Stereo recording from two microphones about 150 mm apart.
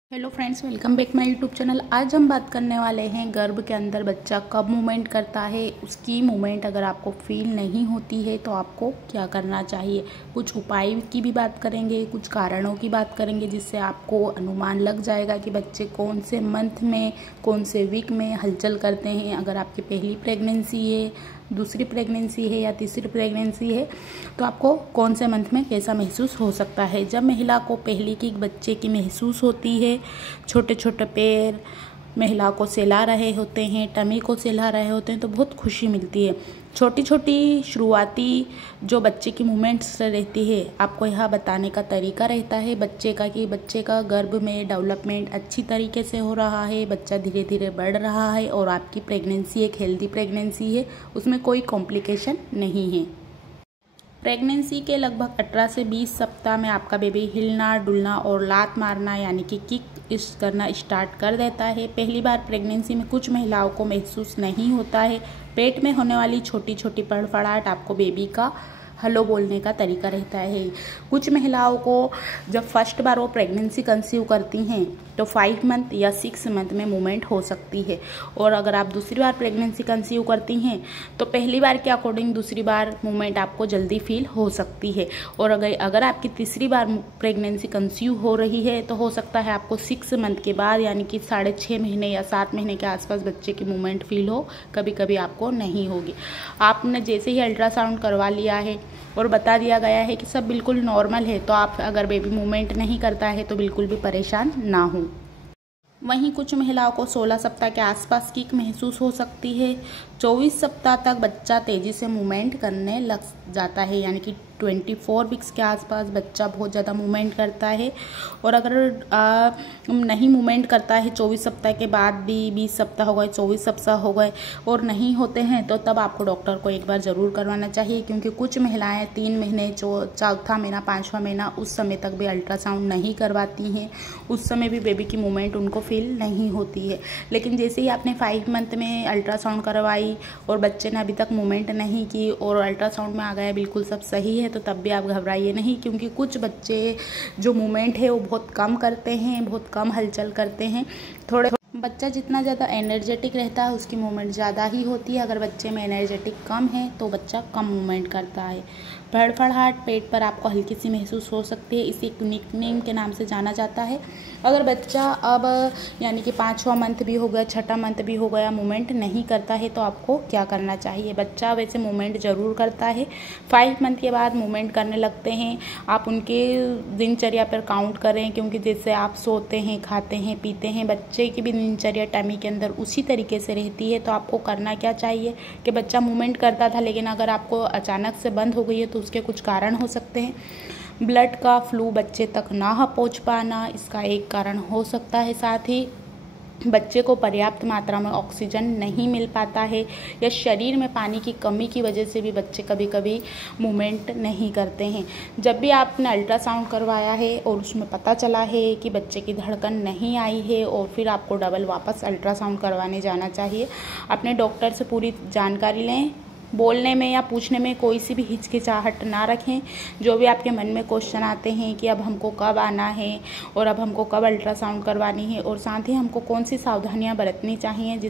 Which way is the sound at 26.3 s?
40° right (ahead or behind).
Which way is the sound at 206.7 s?
25° right (ahead or behind).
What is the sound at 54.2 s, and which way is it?
A woman's voice, 30° right (ahead or behind).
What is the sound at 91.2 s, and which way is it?
A woman's voice, 5° right (ahead or behind).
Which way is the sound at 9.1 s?
35° right (ahead or behind).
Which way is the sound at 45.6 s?
30° right (ahead or behind).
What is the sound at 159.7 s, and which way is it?
A woman's voice, 40° right (ahead or behind).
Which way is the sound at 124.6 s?
30° right (ahead or behind).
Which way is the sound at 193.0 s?
5° right (ahead or behind).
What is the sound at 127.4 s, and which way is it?
A woman's voice, 25° right (ahead or behind).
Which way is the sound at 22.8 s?
20° right (ahead or behind).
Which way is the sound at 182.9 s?
5° right (ahead or behind).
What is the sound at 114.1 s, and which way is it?
A woman's voice, 30° right (ahead or behind).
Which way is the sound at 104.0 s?
20° right (ahead or behind).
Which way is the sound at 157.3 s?
35° right (ahead or behind).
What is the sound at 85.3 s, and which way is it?
A woman's voice, 5° right (ahead or behind).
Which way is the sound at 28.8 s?
45° right (ahead or behind).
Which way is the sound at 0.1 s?
15° right (ahead or behind).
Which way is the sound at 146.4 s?
25° right (ahead or behind).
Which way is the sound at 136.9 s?
20° right (ahead or behind).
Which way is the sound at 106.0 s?
35° right (ahead or behind).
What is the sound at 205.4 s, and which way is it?
A woman's voice, 5° right (ahead or behind).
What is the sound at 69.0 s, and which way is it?
A woman's voice, 25° right (ahead or behind).